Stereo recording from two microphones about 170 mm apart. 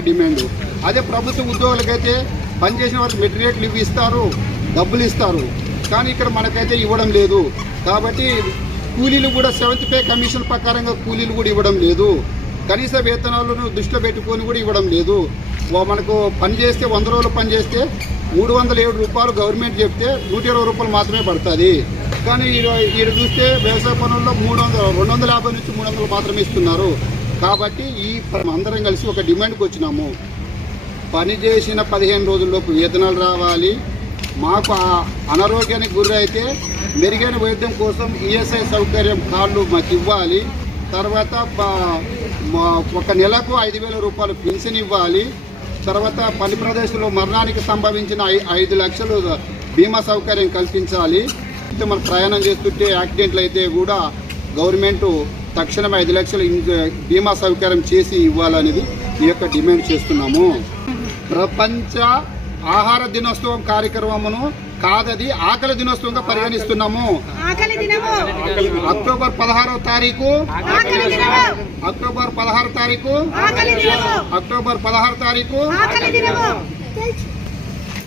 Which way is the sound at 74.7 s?
35° right (ahead or behind).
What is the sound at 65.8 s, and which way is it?
Speech, 10° right (ahead or behind).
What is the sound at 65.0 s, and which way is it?
Speech, 35° right (ahead or behind).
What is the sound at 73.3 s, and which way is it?
Speech, centre (ahead or behind).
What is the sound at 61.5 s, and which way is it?
Speech, 40° right (ahead or behind).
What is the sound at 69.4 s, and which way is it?
Speech, 35° right (ahead or behind).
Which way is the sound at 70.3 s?
5° right (ahead or behind).